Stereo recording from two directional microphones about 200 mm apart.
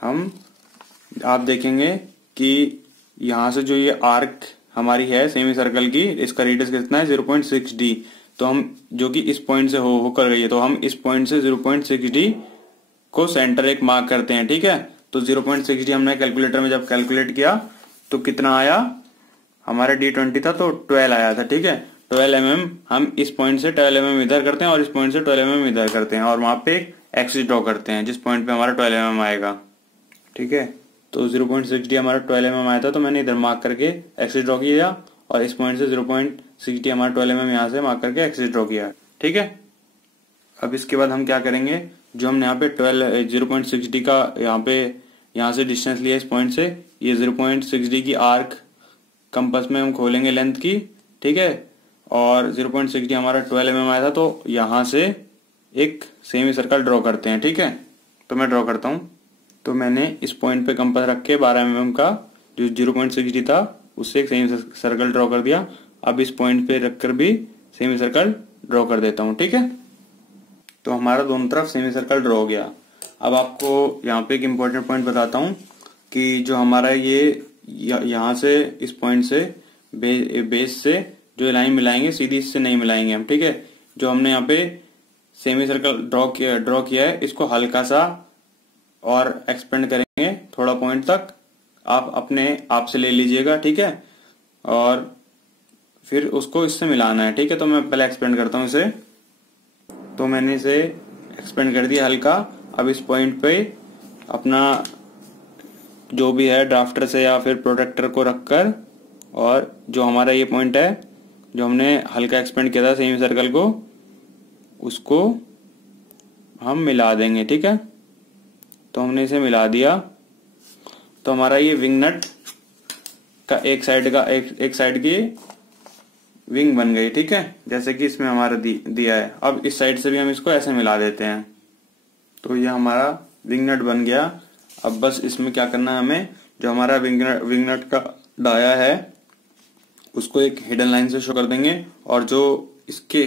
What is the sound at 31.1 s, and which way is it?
Speech, 25° left (ahead or behind).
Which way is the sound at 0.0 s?
15° left (ahead or behind).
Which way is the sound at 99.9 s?
10° left (ahead or behind).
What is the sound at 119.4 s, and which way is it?
Speech, 25° left (ahead or behind).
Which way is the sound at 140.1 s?
20° left (ahead or behind).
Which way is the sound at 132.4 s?
10° left (ahead or behind).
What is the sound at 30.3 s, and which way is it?
Speech, 10° left (ahead or behind).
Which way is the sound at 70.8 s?
5° left (ahead or behind).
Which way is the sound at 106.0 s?
30° left (ahead or behind).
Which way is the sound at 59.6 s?
15° left (ahead or behind).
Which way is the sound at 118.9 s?
30° left (ahead or behind).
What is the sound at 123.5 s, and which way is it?
Speech, 25° left (ahead or behind).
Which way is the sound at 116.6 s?
30° left (ahead or behind).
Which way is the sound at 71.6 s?
20° left (ahead or behind).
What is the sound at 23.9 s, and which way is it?
Speech, 25° left (ahead or behind).